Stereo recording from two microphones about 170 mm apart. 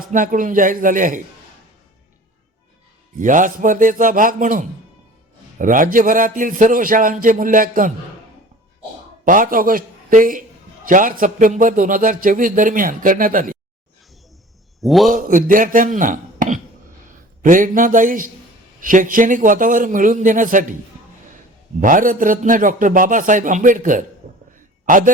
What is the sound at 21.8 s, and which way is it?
A man's voice, 50° right (ahead or behind).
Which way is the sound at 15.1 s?
50° right (ahead or behind).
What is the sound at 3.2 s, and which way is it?
A man's voice, 50° right (ahead or behind).